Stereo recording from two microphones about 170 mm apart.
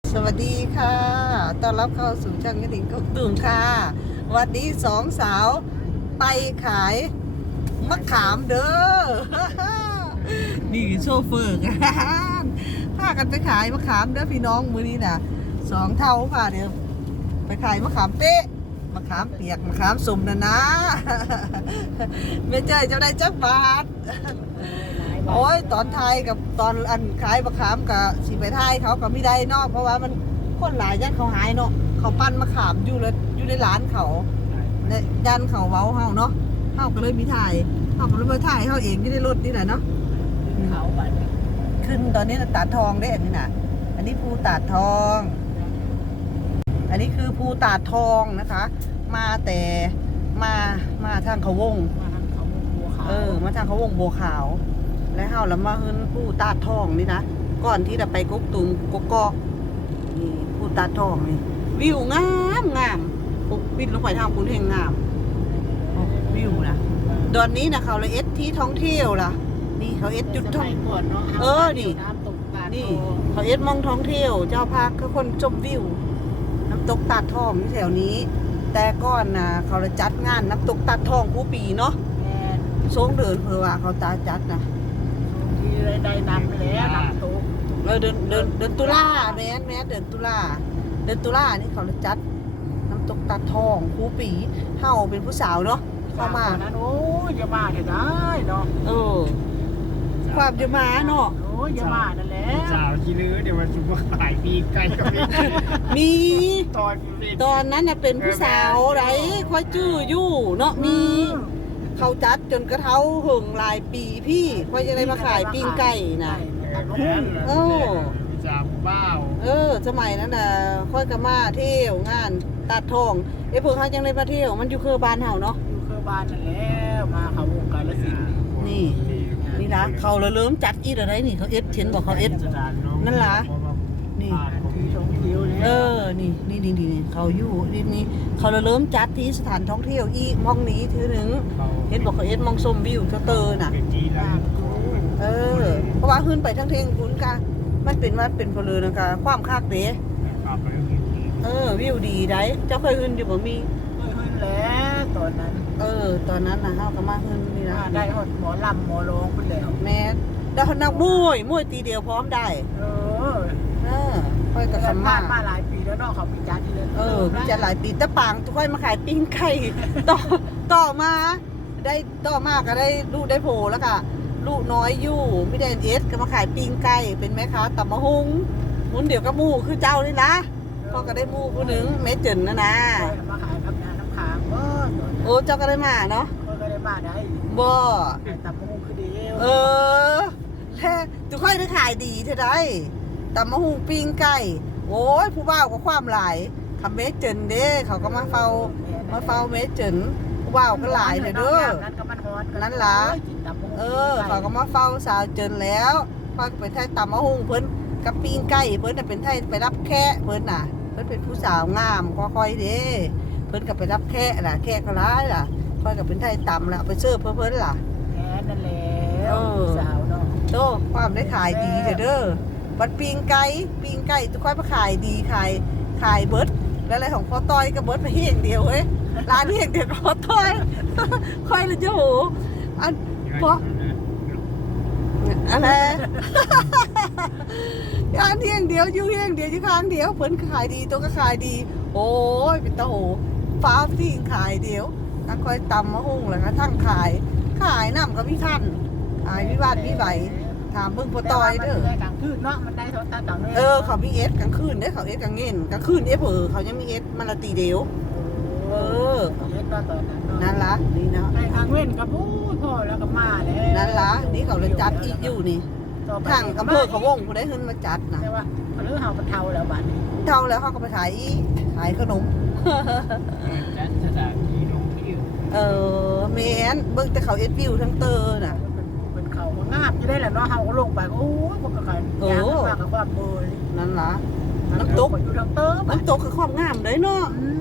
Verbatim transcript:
สวัสดีค่ะต้อนรับเข้าสู่ช่องกระดิ่งกบตูมค่ะวันนี้สองสาวไปขายมะขามเด้อ นี่โชเฟอร์กันพากันไปขายมะขามเด้อพี่น้องมื้อนี้น่ะสองเท่าค่ะเดี๋ยวไปขายมะขามเป๊ะมะขามเปียกมะขามสุ่มนะนะไม่เจอเจ้าได้จักบาทโอ้ยตอนไทยกับตอนอันขายมะขามกับสีไปไทยเขาก็ไม่ได้เนาะเพราะว่ามันคนหลายยันเขาหายเนาะเขาปั้นมะขามอยู่เลยอยู่ในร้านเขายันเขาเว้าเฮาเนาะเฮาก็เลยมีถ่ายเฮาก็เลยไปถ่ายเฮาเองที่ในรถนี่แหละเนาะเขาบัดขึ้นตอนนี้ตาดทองได้อันนี้น่ะอันนี้ภูตาดทองอันนี้คือภูตาดทองนะคะมาแต่มามาทางเขาวงเออมาทางเขาวงบัวขาวแล้วเฮาแล้วมาขึ้นภูตาดทองนี่นะก่อนที่จะไปกกตุมกกอกนี่ภูตาดทองนี่วิวงามงามปิดลงไปทางคุณเฮงงามวิวนะตอนนี้นะเขาเลยเอสที่ท่องเที่ยวล่ะนี่เขาเอสจุดท่องเออนี่นี่เขาเอสมองท่องเที่ยวเจ้าพาคือคนชมวิวน้ำตกตาดทองแถวนี้แต่ก่อนนะเขาเลยจัดงานน้ำตกตาดทองคู่ปีเนาะโซ่เดินเพื่อว่าเขาตาจัดนะที่ได้นำแล้วน้ำตกเออเดินเดินเดินตุลาแม่แม่เดินตุลาเดินตุลานี่เขาเลยจัดน้ำตกตาดทองคู่ปีเฮาเป็นผู้สาวเนาะเข้ามาโอ้ยจะมาจะได้เนาะเออความจะมาเนาะโอ้ยจะมานั่นแหละสาวขี้ลือเดี๋ยววันชุมขายปีไก่ก็มีตอนตอนนั้นน่ะเป็นผู้สาวไรค่อยจื้ออยู่เนาะมีเขาจัดจนกระเท้าหึงหลายปีพี่ค่อยจะได้มาขายปิ้งไก่นะโอ้สาวบ้าเออสมัยนั้นน่ะค่อยกระมาเที่ยวงานตัดทองไอ้พวกเขายังได้มาเที่ยวมันอยู่เครือบ้านเฮาเนาะอยู่เครือบ้านนั่นแล้วมาเขาวงการละสินี่นี่ละเขาเลยเริ่มจัดอีอะไรนี่เขาเอสเห็นบอกเขาเอสนั่นล่ะนี่เออนี่นี่นี่นี่เขาอยู่นี่นี่เขาเลยเริ่มจัดที่สถานท่องเที่ยวอีมองนี้ทีหนึ่งเห็นบอกเขาเอสมองชมวิวเตอร์น่ะเออเพราะว่าขึ้นไปทั้งเทงคุณกะมันเป็นว่าเป็นพลเรือนนะคะความคากเด้เออวิวดีได้เจ้าเคยขึ้นอยู่บ่มีเคยขึ้นแล้วตอนนั้นเออตอนนั้นนะเฮาก็มาขึ้นนี่นะได้หมอลำหมอร้องพุ่นแล้วแม่ได้นักมวยมวยตีเดียวพร้อมได้เออเออค่อยกับสมามาหลายปีแล้วเนาะเขามีจัดที่เออมีจัดหลายปีตะปางค่อยมาขายปิ้งไก่ต่อต่อมาได้ต่อมาก็ได้ลูกได้โผแล้วก็ลูกน้อยอยู่ไม่ได้เอสก็มาขายปิ้งไก่เป็นแม่ค้าตับมะฮุงมุนเดี๋ยวก็มูคือเจ้านี่นะพ่อก็ได้มูผู้หนึ่งเมจินนะนะมาขายน้ำยาน้ำค้างบ่โอ้เจ้าก็ได้มาเนาะก็ได้มาได้บ่ตับมะฮุงคือเดียวเออแค่ทุกคนได้ขายดีเท่าไรตับมะฮุงปิ้งไก่โอ้ยผู้บ่าวก็ความหลายทำเมจินเด้เขาก็มาเฝ้ามาเฝ้าเมจินผู้บ่าวก็หลายเลยเด้อนั่นล่ะเออเขาก็มาเฝ้าสาวเจินแล้วพอไปไทยตับมะฮุงเพิ่นกับปิ้งไก่เพิ่นน่ะเป็นไทยไปรับแค่เพิ่นน่ะเพิ่นเป็นผู้สาวงามค่อยๆเด้เพิ่นก็ไปรับแค่ล่ะแค่ก็ร้ายล่ะค่อยก็เป็นไทยตำล่ะไปเสิร์ฟเพิ่นล่ะแค่นั่นแหละสาวเนาะโตความได้ขายดีเด้อบัดปิ้งไก่ปิ้งไก่ทุกค่อยมาขายดีขายขายเบิดแล้วอะไรของพ่อต้อยก็เบิดไปเฮียงเดียวเว้ยร้านเฮียงเดียวพ่อต้อยค่อยเลยเจ้าโหอันพออะไรร้านเฮียงเดียวอยู่เฮียงเดียวอยู่ข้างเดียวเพิ่นขายดีตัวก็ขายดีโอ้ยเป็นตาโหฟ้าที่ขายเดียวก็ค่อยตำมะฮุ่งแล้วก็ทั้งขายขายน้ำกับพี่ท่านขายพี่บ้านพี่ใบถามเบิ่งพ่อต้อยเด้อกลางคืนเนาะมันได้เท่าตาต่างเออเขามีเอสกลางคืนเด้เขาเอสกลางเงินกลางคืนเอฟเผอเขายังมีเอสมันละตีเดียวเออเอสตอนนั้นนั่นละนี่เนาะได้กลางเว้นกับพูดพ่อแล้วก็มาแล้วนั่นละนี่เขาเลยจัดอีกอยู่นี่ทางอำเภอเขาวงเขาได้ขึ้นมาจัดนะแต่ว่าเขาเลือกเขาเท่าแล้วบ้านนี้เท่าแล้วเขาก็ไปขายขายขนมจัดสถานที่ท่องเที่ยวเออแม่นเบิ่งแต่เขาเอสวิวทั้งเตอร์น่ะเป็นเขางาบจะได้แหละเนาะเขาก็ลงไปโอ้ยพวกก็ขายยางมากกับความเบยนั่นล่ะน้ำตกน้ำตกคือความงามเลยเนาะ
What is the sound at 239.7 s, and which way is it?
A woman's voice, 20° left (ahead or behind).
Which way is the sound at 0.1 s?
30° left (ahead or behind).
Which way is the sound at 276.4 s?
20° left (ahead or behind).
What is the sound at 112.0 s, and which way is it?
Speech, 40° left (ahead or behind).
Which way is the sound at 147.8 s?
15° left (ahead or behind).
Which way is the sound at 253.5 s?
20° left (ahead or behind).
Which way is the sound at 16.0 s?
25° left (ahead or behind).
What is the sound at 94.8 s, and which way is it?
Speech, 25° left (ahead or behind).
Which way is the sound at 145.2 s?
20° left (ahead or behind).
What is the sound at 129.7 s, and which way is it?
Speech, 45° left (ahead or behind).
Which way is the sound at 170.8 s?
20° left (ahead or behind).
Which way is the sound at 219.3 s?
10° left (ahead or behind).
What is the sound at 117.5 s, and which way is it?
Speech, 35° left (ahead or behind).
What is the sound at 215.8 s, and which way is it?
Speech, 25° left (ahead or behind).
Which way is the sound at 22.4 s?
35° left (ahead or behind).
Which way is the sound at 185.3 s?
25° left (ahead or behind).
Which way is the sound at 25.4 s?
30° left (ahead or behind).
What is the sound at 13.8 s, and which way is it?
Speech, 25° left (ahead or behind).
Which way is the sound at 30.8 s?
20° left (ahead or behind).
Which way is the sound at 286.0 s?
20° left (ahead or behind).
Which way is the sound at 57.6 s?
Centre (ahead or behind).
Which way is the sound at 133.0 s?
40° left (ahead or behind).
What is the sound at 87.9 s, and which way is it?
Speech, 35° left (ahead or behind).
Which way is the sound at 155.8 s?
25° left (ahead or behind).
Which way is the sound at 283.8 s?
30° left (ahead or behind).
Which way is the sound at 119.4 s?
30° left (ahead or behind).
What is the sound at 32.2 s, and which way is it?
Speech, 30° left (ahead or behind).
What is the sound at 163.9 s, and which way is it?
Vehicle, 20° left (ahead or behind).